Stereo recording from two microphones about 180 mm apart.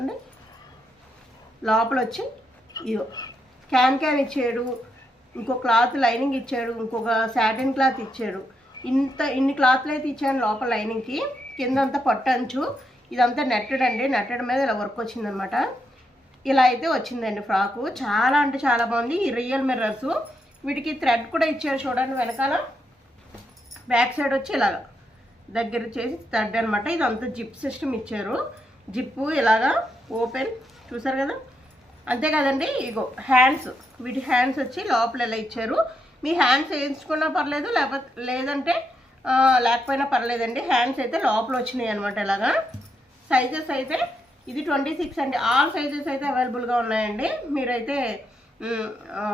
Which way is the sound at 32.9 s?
10° right (ahead or behind).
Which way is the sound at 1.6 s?
Centre (ahead or behind).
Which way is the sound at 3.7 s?
Centre (ahead or behind).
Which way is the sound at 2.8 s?
20° left (ahead or behind).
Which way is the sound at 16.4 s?
Centre (ahead or behind).